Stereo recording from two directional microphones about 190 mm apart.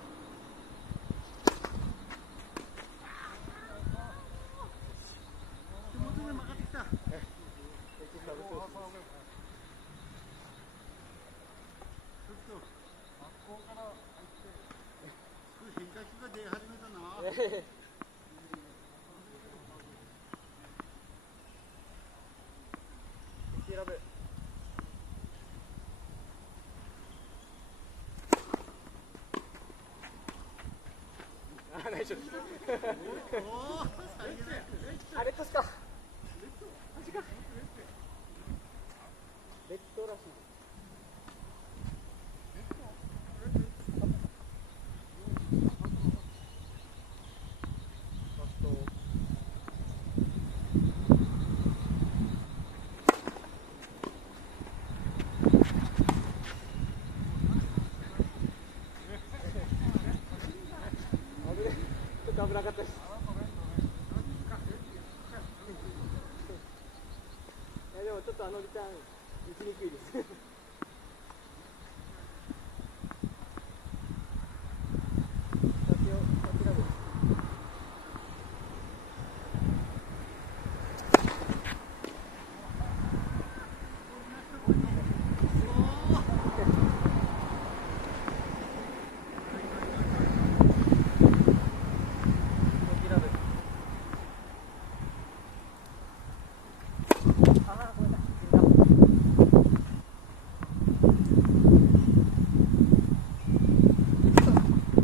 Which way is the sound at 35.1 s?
20° left (ahead or behind).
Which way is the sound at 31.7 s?
Centre (ahead or behind).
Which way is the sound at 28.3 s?
15° right (ahead or behind).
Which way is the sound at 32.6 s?
5° left (ahead or behind).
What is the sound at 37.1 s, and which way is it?
Speech, centre (ahead or behind).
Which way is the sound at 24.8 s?
10° right (ahead or behind).